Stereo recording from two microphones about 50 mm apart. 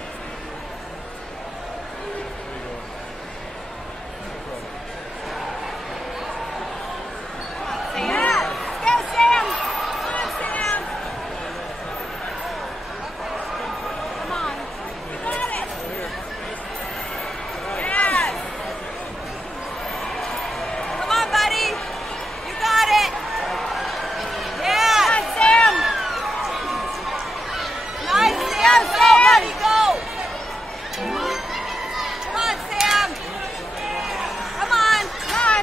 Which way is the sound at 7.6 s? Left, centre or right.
Centre.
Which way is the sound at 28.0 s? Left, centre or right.
Centre.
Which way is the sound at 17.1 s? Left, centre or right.
Centre.